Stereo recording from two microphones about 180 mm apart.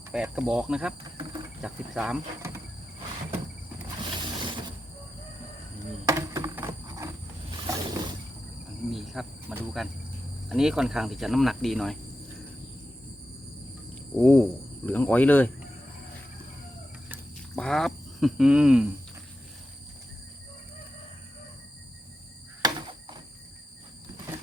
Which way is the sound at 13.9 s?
10° left (ahead or behind).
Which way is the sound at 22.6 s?
25° right (ahead or behind).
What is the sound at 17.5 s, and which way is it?
Speech, 5° left (ahead or behind).